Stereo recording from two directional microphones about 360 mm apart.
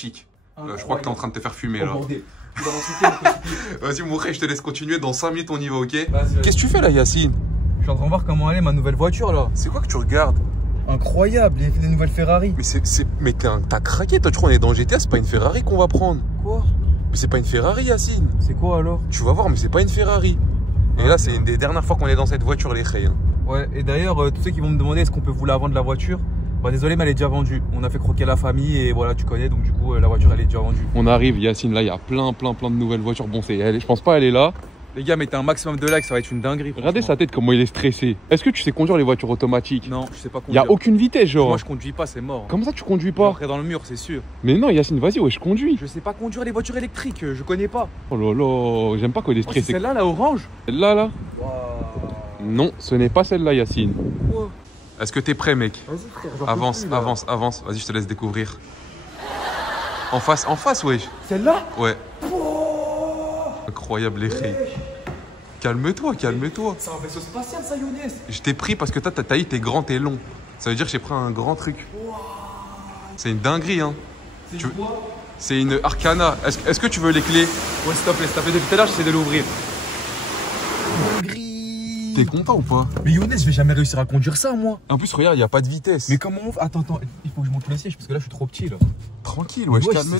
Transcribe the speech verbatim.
chic. Euh, je crois que tu es en train de te faire fumer là. Vas-y Mouré, je te laisse continuer. Dans cinq minutes on y va, ok? Qu'est-ce que tu fais là, Yacine? Je suis en train de voir comment elle est ma nouvelle voiture là. C'est quoi que tu regardes? Incroyable, il a fait des nouvelles Ferrari. Mais c'est. Mais t'as craqué, toi, tu crois on est dans G T A, c'est pas une Ferrari qu'on va prendre. Quoi? Mais c'est pas une Ferrari, Yacine. C'est quoi alors? Tu vas voir, mais c'est pas une Ferrari. Et ah, là, c'est une des dernières fois qu'on est dans cette voiture, les Khey. Hein. Ouais, et d'ailleurs, euh, tous ceux qui vont me demander est-ce qu'on peut vous la vendre la voiture, bah désolé, mais elle est déjà vendue. On a fait croquer la famille et voilà, tu connais, donc du coup, euh, la voiture elle est déjà vendue. On arrive, Yacine, là, il y a plein, plein, plein de nouvelles voitures. Bon, c'est, je pense pas elle est là. Les gars, mettez un maximum de likes, ça va être une dinguerie. Regardez sa tête, comment il est stressé. Est-ce que tu sais conduire les voitures automatiques? Non, je sais pas conduire. Il n'y a aucune vitesse, genre. Moi, je conduis pas, c'est mort. Comment ça, tu conduis pas? Après dans le mur, c'est sûr. Mais non, Yacine, vas-y, ouais, je conduis. Je sais pas conduire les voitures électriques, je connais pas. Oh là là, j'aime pas quand il est stressé. Oh, celle-là, la orange? Celle-là, là, là. Wow. Non, ce n'est pas celle-là, Yacine. Wow. Est-ce que t'es prêt, mec? Vas-y, frère. Avance, plus, avance, avance. Vas-y, je te laisse découvrir. En face, en face, wesh. Celle-là? Ouais. Oh. Incroyable, les Khey. Calme-toi, calme-toi. C'est un vaisseau spatial, ça, Younes. Je t'ai pris parce que toi, ta taille, t'es grand, t'es long. Ça veut dire que j'ai pris un grand truc. Wow. C'est une dinguerie, hein. C'est tu... quoi? C'est une Arcana. Est-ce est que tu veux les clés? Ouais, s'il te plaît, s'il te plaît. Depuis tout à l'heure, j'essaie de l'ouvrir. Dinguerie. T'es content ou pas? Mais Younes, je vais jamais réussir à conduire ça, moi. En plus, regarde, il n'y a pas de vitesse. Mais comment on... Attends, attends, il faut que je monte le siège parce que là, je suis trop petit, là. Tranquille, ouais, ouais je calme.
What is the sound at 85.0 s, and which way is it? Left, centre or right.
Speech, centre.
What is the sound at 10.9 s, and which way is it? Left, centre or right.
Speech, right.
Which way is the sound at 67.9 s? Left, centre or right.
Centre.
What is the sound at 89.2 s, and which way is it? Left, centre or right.
Speech, centre.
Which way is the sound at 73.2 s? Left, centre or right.
Centre.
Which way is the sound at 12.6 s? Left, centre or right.
Centre.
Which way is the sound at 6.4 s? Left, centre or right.
Centre.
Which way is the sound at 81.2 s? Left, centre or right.
Centre.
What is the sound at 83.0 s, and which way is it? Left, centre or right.
Speech, centre.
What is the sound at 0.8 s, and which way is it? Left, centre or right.
Speech, centre.